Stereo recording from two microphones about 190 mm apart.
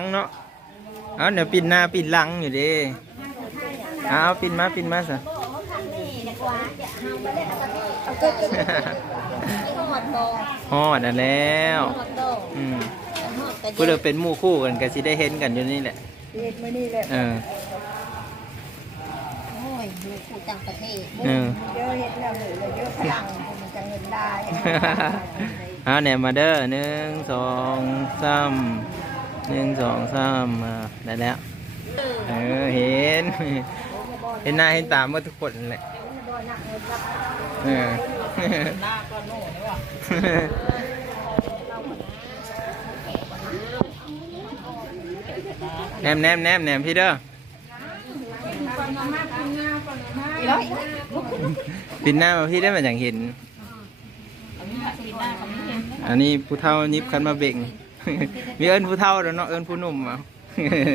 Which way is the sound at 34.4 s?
15° left (ahead or behind).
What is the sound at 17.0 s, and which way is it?
Speech, 5° left (ahead or behind).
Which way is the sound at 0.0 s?
10° left (ahead or behind).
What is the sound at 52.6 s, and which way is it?
A man's voice, 5° right (ahead or behind).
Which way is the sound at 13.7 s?
5° left (ahead or behind).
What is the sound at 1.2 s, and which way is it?
Speech, 10° left (ahead or behind).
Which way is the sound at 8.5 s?
15° left (ahead or behind).